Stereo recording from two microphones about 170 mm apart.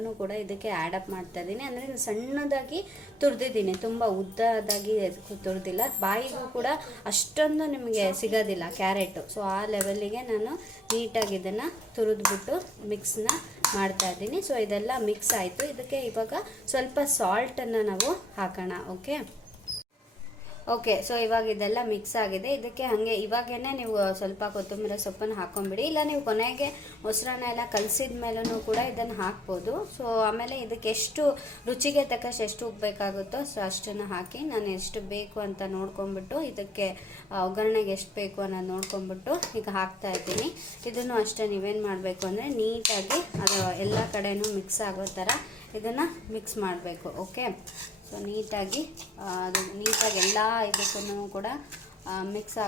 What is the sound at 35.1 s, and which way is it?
Speech, 15° left (ahead or behind).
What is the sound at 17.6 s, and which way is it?
Speech, 5° right (ahead or behind).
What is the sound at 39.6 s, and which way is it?
Speech, 15° left (ahead or behind).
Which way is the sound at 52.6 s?
15° left (ahead or behind).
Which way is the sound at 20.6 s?
15° left (ahead or behind).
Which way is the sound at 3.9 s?
10° right (ahead or behind).